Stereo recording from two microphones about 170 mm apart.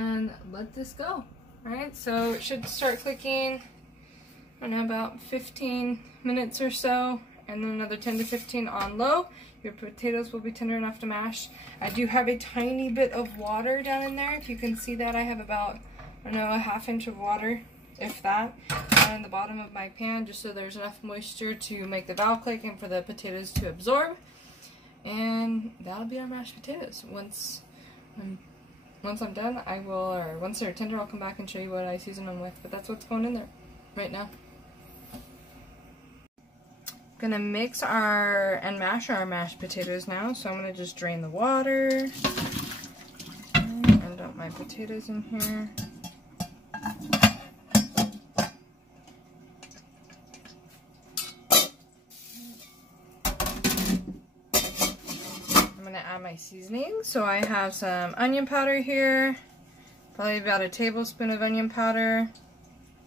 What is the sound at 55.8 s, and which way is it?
Chopping, 20° left (ahead or behind).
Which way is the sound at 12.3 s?
35° left (ahead or behind).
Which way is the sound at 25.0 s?
35° left (ahead or behind).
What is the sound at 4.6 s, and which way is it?
Speech, 40° left (ahead or behind).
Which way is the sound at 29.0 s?
30° left (ahead or behind).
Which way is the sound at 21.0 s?
30° left (ahead or behind).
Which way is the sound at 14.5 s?
40° left (ahead or behind).